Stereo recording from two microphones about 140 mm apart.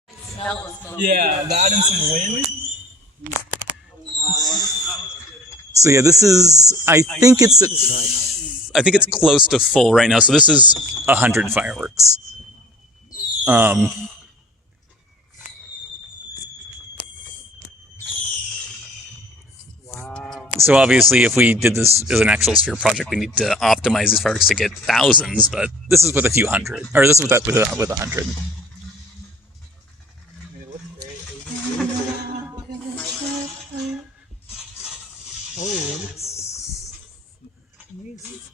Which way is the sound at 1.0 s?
90° right.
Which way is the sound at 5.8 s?
20° right (ahead or behind).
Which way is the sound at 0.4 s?
10° left (ahead or behind).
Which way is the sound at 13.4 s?
15° right (ahead or behind).